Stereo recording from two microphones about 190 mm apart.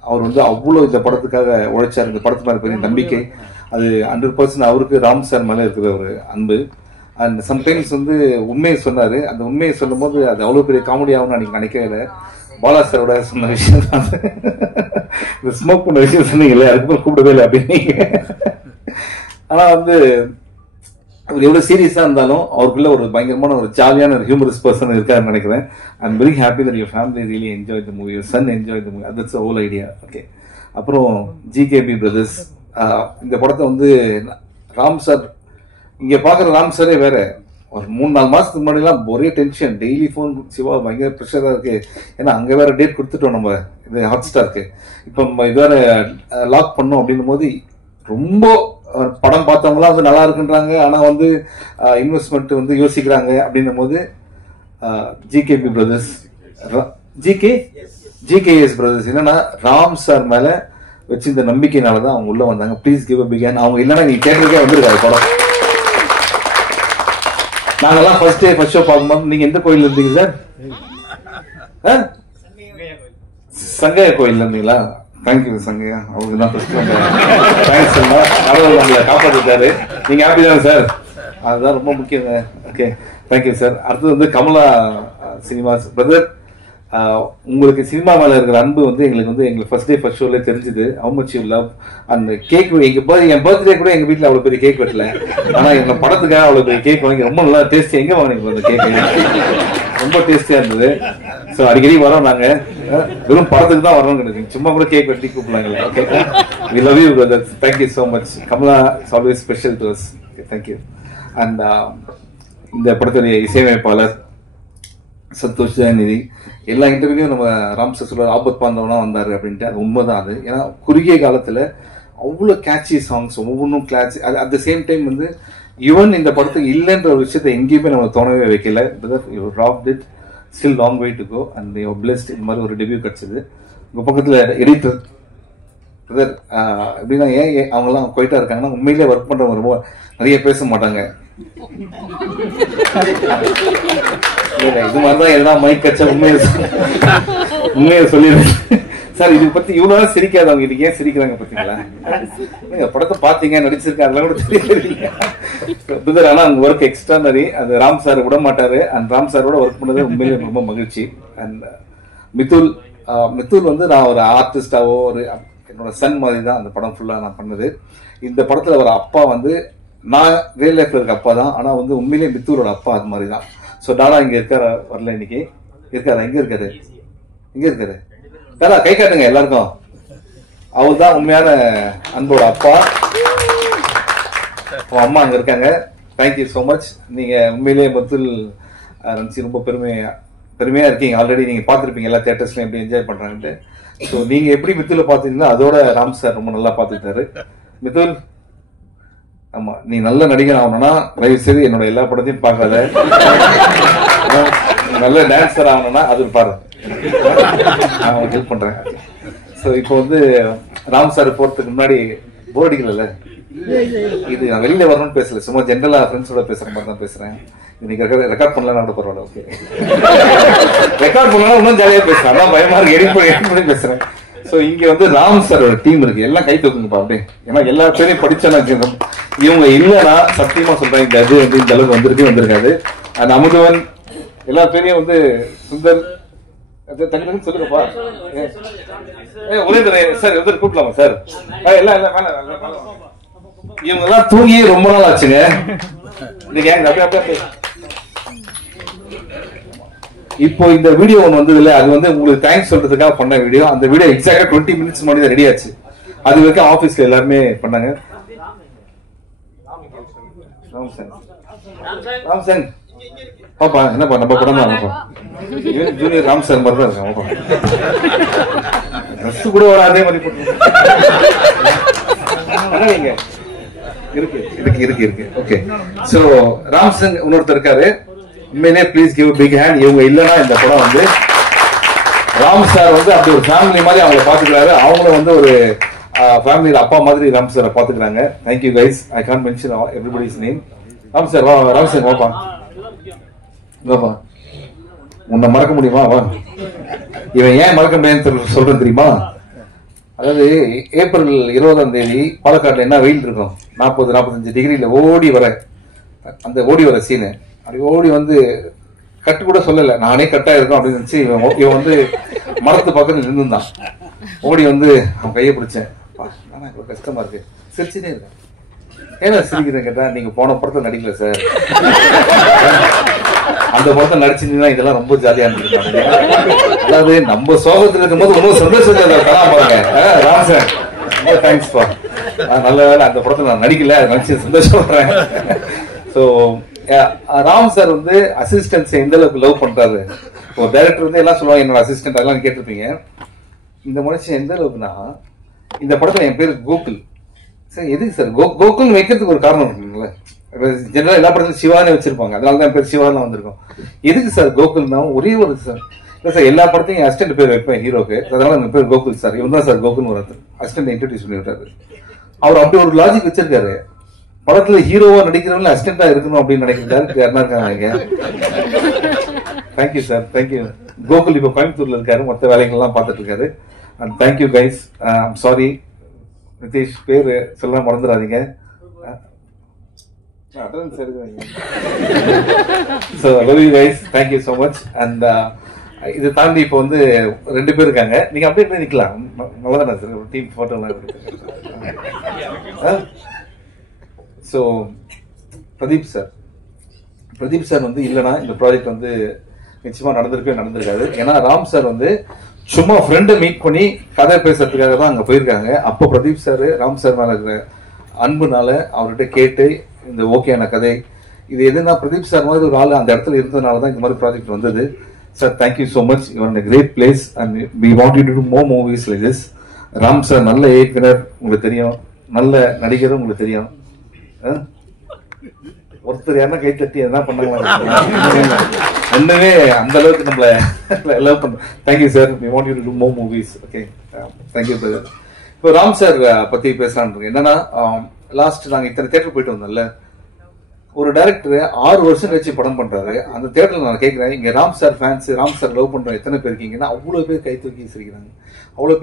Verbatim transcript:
அவர் வந்து அவ்வளவு இந்த படத்துக்காக உழைச்சார். இந்த படத்து மேல பெரிய நம்பிக்கை, அது ஹண்ட்ரட் பர்சன்ட் அவருக்கு ராம் சார் மேல இருக்கிற ஒரு அன்பு. அண்ட் சம்டைம்ஸ் வந்து உண்மையை சொன்னாரு. அந்த உண்மையை சொல்லும் போது அது அவ்வளவு பெரிய காமெடி ஆகும்னு அன்னைக்கு நினைக்கவே இல்லை. பாலா சாரோட சொன்ன விஷயம் தான், இந்த ஸ்மோக் பண்ண விஷயம் சொன்னீங்களே, அதுக்கு கூப்பிடவே இல்லை அப்படின்னு. ஆனா வந்து அவர் எவ்வளவு சீரியஸா இருந்தாலும் அவருக்குள்ள ஒரு பயங்கரமான ஒரு ஜாலியான ஒரு ஹியூமரஸ் பர்சன் இருக்காருன்னு நினைக்கிறேன். I'm very happy that your family really enjoy the movie, your son enjoy the movie. That's the whole idea. Okay, அப்புறம் ஜிகேபி பிரதர்ஸ், இந்த படத்தை வந்து ராம் சார் இங்க பாக்குற ராம் சாரே வேற. ஒரு மூணு நாலு மாசத்துக்கு முன்னாடி எல்லாம் ஒரே டென்ஷன், டெய்லி போன் சிவா பயங்கர ப்ரெஷரா இருக்கு. ஏன்னா அங்க வேற டேட் கொடுத்துட்டோம் நம்ம இது ஹாட் ஸ்டாருக்கு. இப்ப நம்ம இது வேற லாக் பண்ணோம் அப்படின்னும் போது ரொம்ப படம் பார்த்தவங்களாம் வந்து நல்லா இருக்குன்றாங்க. ஆனா வந்து இன்வெஸ்ட்மெண்ட் வந்து யோசிக்கிறாங்க அப்படின்னும் போது GKB brothers, GK GKS brothers என்னன்னா ராம் சார் மேல வச்சு இந்த நம்பிக்கையினாலதான் அவங்க உள்ள வந்தாங்க. Please give a big hand. அவங்க இல்லைன்னா நீ தேட்டருக்கே வந்திருக்காரு படம். நாங்கெல்லாம் ஃபர்ஸ்ட் டே ஃபர்ஸ்ட் ஷோ பார்க்கும்போது நீங்க எந்த கோயில் இருந்தீங்க சார்? சங்கையா கோயில் இருந்தீங்களா? தேங்க்யூ சங்கையா, அவருக்கு தான் தேங்க்ஸ் சொல்லலாம். கடவுள் நம்மளை காப்பாற்றிட்டாரு. நீங்க ஹாப்பி தானே சார்? அதுதான் ரொம்ப முக்கியங்க. Okay, thank you sir. அடுத்தது வந்து கமலா சினிமாஸ் பிரதர், உங்களுக்கு சினிமா மேல இருக்கிற அன்பு வந்து எங்களுக்கு வந்து எங்களுக்கு ஃபர்ஸ்ட் டே ஃபர்ஸ்ட் ஷோல தெரிஞ்சுது. How much you love. அந்த கேக் எங்க என் பர்த்டே கூட எங்க வீட்டுல அவ்வளவு பெரிய கேக் வெட்டல, ஆனா எங்க படத்துக்காக அவ்வளவு பெரிய கேக் வாங்கி ரொம்ப நல்லா டேஸ்டி. எங்க வாங்கினீங்க அந்த கேக்? ரொம்ப டேஸ்டியா இருந்தது. ஸோ அடிக்கடி வரோம் நாங்க, வெறும் படத்துக்கு தான் வரோம் கிடையாது, சும்மா கூட கேக் வெட்டி கூப்பிடலாங்களே. Okay, we love you brother. Thank you so much. Kamala is always special to us. Thank you. And இந்த படத்துடைய இசையமைப்பாளர் சந்தோஷ் ஜெயநிதி. எல்லா இன்டர்வியூலையும் நம்ம ராம் சார் சொல்ற ஆபத் பாந்தவனா வந்தாரு அப்படின்ட்டு, அது உண்மைதான். அது ஏன்னா குறுகிய காலத்துல அவ்வளவு கேட்சி சாங்ஸ், ஒவ்வொன்றும் கிளாட்சி. அட் த சேம் டைம் வந்து ஈவன் இந்த படத்துக்கு இல்லைன்ற ஒரு விஷயத்தை எங்கேயுமே நம்ம தோணவே வைக்கல. Rock did still long way to go and you blessed. இந்த மாதிரி ஒரு டெபியூ கிடைச்சது. உங்க பக்கத்துல எடிட்டர் பிரதர் எப்படின்னா, ஏன் அவங்க எல்லாம் போயிட்டா இருக்காங்கன்னா உண்மையிலே ஒர்க் பண்றவங்க ரொம்ப நிறைய பேச மாட்டாங்க. இது மாதிரிதான் எதனா மைக் கச்சா உண்மையை உண்மையை சொல்லிடுறேன் சார். இது பத்தி இவ்வளவு சிரிக்காதவங்க இதுக்கு ஏன் சிரிக்கிறாங்க பாத்தீங்களா? படத்தை பாத்தீங்க, நடிச்சிருக்கேன், அதெல்லாம் கூட தெரியல. ஆனா அவங்க ஒர்க் எக்ஸ்ட்ரானரி. அது ராம் சார் விட மாட்டாரு. அண்ட் ராம் சாரோட ஒர்க் பண்ணது உண்மையிலே ரொம்ப மகிழ்ச்சி. அண்ட் மிதுல் மிதுல் வந்து நான் ஒரு ஆர்டிஸ்டாவோ ஒரு என்னோட சன் மாதிரி தான் அந்த படம் ஃபுல்லா நான் பண்ணது. இந்த படத்துல ஒரு அப்பா வந்து நான் ரியல் லைஃப்ல இருக்க அப்பா தான், ஆனா வந்து உண்மையிலேயே மித்தூரோட அப்பா அது மாதிரி தான். ஸோ டாடா இங்க இருக்காரு, வரல இன்னைக்கு. இருக்காரா? எங்க இருக்காரு? எங்க இருக்காரு? டாடா கை காட்டுங்க எல்லாருக்கும். அவர் தான் உண்மையான அன்போட அப்பா. அம்மா அங்க இருக்காங்க. Thank you so much. நீங்க உண்மையிலேயே மத்துல் நினைச்சு ரொம்ப பெருமையா பெருமையா இருக்கீங்க. ஆல்ரெடி நீங்க பாத்துருப்பீங்க எல்லா தியேட்டர்ஸ்லயும் எப்படி என்ஜாய் பண்றாங்கன்ட்டு. ஸோ நீங்க எப்படி மித்துல பாத்தீங்களோ அதோட ராம் சார் ரொம்ப நல்லா பாத்துக்கிட்டாரு. மித்துல், ஆமா நீ நல்ல நடிகன் ஆகணும்னா தயவு செய்து என்னோட எல்லா படத்தையும் பார்க்காத. நல்ல டான்சர் ஆகணும்னா அது பாரு, நான் ஹெல்ப் பண்றேன். ஸோ இப்போ வந்து ராம் சார் போறதுக்கு முன்னாடி போர் அடிக்கல. இது நான் வெளியில வரணும்னு பேசல, சும்மா ஜென்ரலா ஃப்ரெண்ட்ஸோட பேசுற மாதிரி தான் பேசுறேன். இன்னைக்கு ரெக்கார்ட் பண்ணலாம் கூட பரவாயில்ல. ஓகே, ரெக்கார்ட் பண்ணலாம் இன்னும் ஜாலியா பேசுறேன். அதான் பயமா இருக்கு, எடிட் பண்ணி எடிட் பண்ணி பேசுறேன். ஸோ இங்க வந்து ராம் சாரோட டீம் இருக்கு. எல்லாம் கை தூக்குங்கப்பா அப்படியே. ஏன்னா எல்லா பேரையும் படிச்சா இவங்க இல்லைன்னா சத்தியமா சொல்றேன் இந்த அது வந்து இந்த அளவுக்கு வந்திருக்கே வந்திருக்காது. அந்த அமுதவன் எல்லா பேரையும் வந்து சுந்தர் தனி சொல்லுங்கப்பா. ஒரே சார் கூப்பிடலாமா சார்? எல்லாம் எல்லாம் இவங்க எல்லாம் தூங்கி ரொம்ப நாள் ஆச்சுங்க. இப்போ இந்த வீடியோ ஒன்று வந்தது இல்ல, அது வந்து உங்களுக்கு தேங்க்ஸ் சொல்றதுக்காக பண்ண வீடியோ. அந்த வீடியோ எக்ஸாக்டா டுவெண்ட்டி மினிட்ஸ் முன்னாடி தான் ரெடி ஆச்சு. அது வரைக்கும் ஆபீஸ்ல எல்லாருமே பண்ணாங்க. ராம்சன் பாப்பா என்னப்பா நம்ம படம் தான் ஜூனியர் ராம் சார் மாதிரி தான் இருக்கான். ட்ரெஸ் கூட ஒரு அதே மாதிரி போட்டு இருக்கு இருக்கு இருக்கு இருக்கு ஓகே. சோ ராம்சன் இன்னொருத்தர் இருக்காரு. உண்மையிலே ப்ளீஸ் கிவ் பிக் ஹேண்ட். இவங்க இல்லைன்னா இந்த படம் வந்து ராம் சார் வந்து அப்படி ஒரு ஃபேமிலி மாதிரி அவங்களை பாத்துக்கிறாரு. அவங்களும் வந்து ஒரு ஃபேமிலியில அப்பா மாதிரி ராம் சாரை பாத்துக்கிறாங்க. Thank you guys. I can't mention everybody's name. Ram sir வா, ராம் சார் வாப்பா வாப்பா. உன்னை மறக்க முடியுமா? வா. இவன் ஏன் மறக்க முடியாதுன்னு சொல்றேன் தெரியுமா? அதாவது ஏப்ரல் இருபதாம் தேதி பாலக்காட்டுல என்ன வெயில் இருக்கும், நாற்பது நாற்பத்தஞ்சு டிகிரியில ஓடி வர அந்த ஓடி வர சீனு. அப்படி ஓடி வந்து கட்டு கூட சொல்லல, நானே கட்டா இருக்கும் அப்படின்னு நினைச்சு இவன் இவன் வந்து மரத்து பக்கத்துல இருந்துதான் ஓடி வந்து அவன் கையை பிடிச்சேன். கஷ்டமா இருக்கு, சிரிச்சுனே இருக்கேன். ஏன்னா சிரிக்கிறேன் கேட்டா, நீங்க போன படத்தை நடிக்கல சார், அந்த படத்தை நடிச்சிருந்தீங்கன்னா இதெல்லாம் ரொம்ப ஜாலியா இருந்துருக்கு. அதாவது நம்ம சோகத்துல இருக்கும்போது ரொம்ப சந்தோஷம் பாருங்க. ராம் சார் ரொம்ப தேங்க்ஸ் பா. நல்ல வேலை அந்த படத்தை நான் நடிக்கல, அதை நினைச்சு சந்தோஷப்படுறேன். ஸோ ராம் சார் வந்து அசிஸ்டன்ஸ் எந்த அளவுக்கு லவ் பண்றாரு. ஒரு டைரக்டர் வந்து எல்லாம் சொல்லுவாங்க என்னோட அசிஸ்டன்ட், அதெல்லாம் கேட்டிருப்பீங்க. இந்த மனுஷன் எந்த அளவுக்குன்னா, இந்த படத்துல என் பேரு கோகுல் சார். எதுக்கு சார் கோ கோகுல் வைக்கிறதுக்கு ஒரு காரணம் இருக்குங்களா? ஜெனரலா எல்லா படத்துலையும் சிவானே வச்சிருப்பாங்க, அதனாலதான் பேர் சிவாலாம் வந்திருக்கும். எதுக்கு சார் கோகுல்னா ஒரே ஒரு சார் இல்லை சார், எல்லா படத்தையும் அசிஸ்டன்ட் பேர் வைப்பேன் ஹீரோக்கு, அதனால அந்த பேர் கோகுல் சார். இவன் தான் சார் கோகுல் ஒரு அசிஸ்டன்ட் இன்ட்ரோடியூஸ் பண்ணி விட்டாரு. அவர் அப்படி ஒரு லாஜிக் வச்சிருக்காரு. படத்துல ஹீரோவா நடிக்கிறவங்க அசிஸ்டன்டா இருக்கணும் அப்படின்னு நினைக்கிறாரு. யாருன்னா இருக்காங்க? Thank you sir, thank you. கோகுல் இப்ப கோயம்புத்தூர்ல இருக்காரு, மொத்த வேலைகள்லாம் பார்த்துட்டு இருக்காரு. And thank you guys. Sorry Nitish, பேரு சொல்ல மறந்துடாதீங்க. So love you guys, thank you so much. And இது தாண்டி இப்போ வந்து ரெண்டு பேர் இருக்காங்க. நீங்க அப்படியே நிக்கலாம், நல்லதானே சார்? டீம் போட்டோ எல்லாம். So Pradeep sir, Pradeep sir வந்து இல்லைன்னா இந்த ப்ராஜெக்ட் வந்து நிச்சயமா நடந்திருக்கவே நடந்திருக்காது. ஏன்னா ராம் சார் வந்து சும்மா ஃப்ரெண்டை மீட் பண்ணி கதை பேசுறதுக்காக தான் அங்க போயிருக்காங்க. அப்போ பிரதீப் சார் ராம் சார் மேல இருக்கிற அன்புனால அவர்கிட்ட கேட்டு இந்த ஓகேயான கதை இது எதுனா பிரதீப் சார் மாதிரி ஒரு ஆள் அந்த இடத்துல இருந்ததுனால தான் இந்த மாதிரி ப்ராஜெக்ட் வந்தது. Sir thank you so much, you are in a great place and we want you to do more movies like this. Ram sir நல்ல இயக்குனர் உங்களுக்கு தெரியும், நல்ல நடிகரும் உங்களுக்கு தெரியும். ஒருத்தர் யாருன்னா கை தட்டி என்ன பண்ணாங்களா? ஒண்ணுமே அந்த அளவுக்கு நம்மள லவ் பண்ண. Thank you sir, we want you to do more movies. Okay, thank you brother. இப்போ ராம் சார் பத்தி பேசலான்னு என்னன்னா, லாஸ்ட் நாங்க இத்தனை தியேட்டர் போயிட்டு வந்தோம்ல, ஒரு டைரக்டர் ஆறு வருஷம் கழிச்சு படம் பண்றாரு. அந்த தியேட்டர்ல நான் கேட்கிறேன், இங்க Ram sir fans, Ram sir love பண்ற எத்தனை பேர் இருக்கீங்கன்னா அவ்வளவு பேர் கை தூக்கி சிரிக்கிறாங்க. அவ்வளவு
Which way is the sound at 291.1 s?
35° left (ahead or behind).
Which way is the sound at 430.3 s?
35° left (ahead or behind).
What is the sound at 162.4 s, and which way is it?
A man's voice, 35° left (ahead or behind).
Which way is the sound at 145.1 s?
35° left (ahead or behind).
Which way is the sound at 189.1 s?
35° left (ahead or behind).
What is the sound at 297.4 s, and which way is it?
A man's voice, 35° left (ahead or behind).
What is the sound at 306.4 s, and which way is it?
A man's voice, 35° left (ahead or behind).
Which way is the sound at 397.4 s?
35° left (ahead or behind).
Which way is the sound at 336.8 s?
35° left (ahead or behind).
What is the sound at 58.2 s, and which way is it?
Speech, 35° left (ahead or behind).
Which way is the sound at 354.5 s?
35° left (ahead or behind).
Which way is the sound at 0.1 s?
35° left (ahead or behind).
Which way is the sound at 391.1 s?
30° right (ahead or behind).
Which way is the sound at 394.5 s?
35° left (ahead or behind).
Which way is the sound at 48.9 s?
35° left (ahead or behind).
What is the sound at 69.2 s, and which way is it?
Speech, 35° left (ahead or behind).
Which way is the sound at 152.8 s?
35° left (ahead or behind).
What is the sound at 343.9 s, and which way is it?
A man's voice, 35° left (ahead or behind).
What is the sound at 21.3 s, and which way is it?
A man's voice, 35° left (ahead or behind).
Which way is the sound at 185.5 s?
35° left (ahead or behind).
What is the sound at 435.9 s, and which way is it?
Speech, 35° left (ahead or behind).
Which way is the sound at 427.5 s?
10° right (ahead or behind).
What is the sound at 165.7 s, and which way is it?
A man's voice, 35° left (ahead or behind).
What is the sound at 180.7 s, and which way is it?
A man's voice, 35° left (ahead or behind).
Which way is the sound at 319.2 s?
35° left (ahead or behind).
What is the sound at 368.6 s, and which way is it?
Chatter, 45° left (ahead or behind).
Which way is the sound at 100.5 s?
35° left (ahead or behind).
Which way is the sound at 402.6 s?
35° left (ahead or behind).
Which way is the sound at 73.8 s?
35° left (ahead or behind).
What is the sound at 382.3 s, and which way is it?
A man's voice, 45° left (ahead or behind).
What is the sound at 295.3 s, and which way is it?
A man's voice, 35° left (ahead or behind).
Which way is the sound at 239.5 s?
35° left (ahead or behind).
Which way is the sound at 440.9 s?
35° left (ahead or behind).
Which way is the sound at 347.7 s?
35° left (ahead or behind).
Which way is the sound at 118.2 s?
35° left (ahead or behind).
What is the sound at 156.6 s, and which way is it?
A man's voice, 35° left (ahead or behind).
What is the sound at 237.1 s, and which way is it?
A man's voice, 35° left (ahead or behind).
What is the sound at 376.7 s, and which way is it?
A man's voice, 35° left (ahead or behind).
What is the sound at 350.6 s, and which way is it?
A man's voice, 35° left (ahead or behind).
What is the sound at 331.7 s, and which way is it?
A man's voice, 35° left (ahead or behind).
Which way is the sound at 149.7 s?
35° left (ahead or behind).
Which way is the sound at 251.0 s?
35° left (ahead or behind).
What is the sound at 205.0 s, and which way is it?
A man's voice, 35° left (ahead or behind).